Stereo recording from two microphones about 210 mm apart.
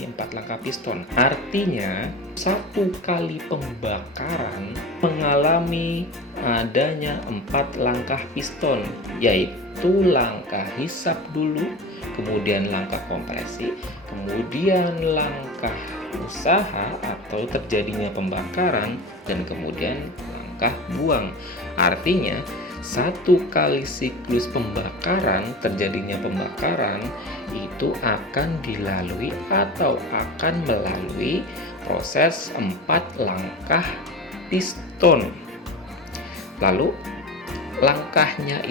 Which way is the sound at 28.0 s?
45° left (ahead or behind).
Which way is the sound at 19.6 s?
40° left (ahead or behind).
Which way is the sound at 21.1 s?
45° left (ahead or behind).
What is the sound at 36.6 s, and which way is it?
Speech, 40° left (ahead or behind).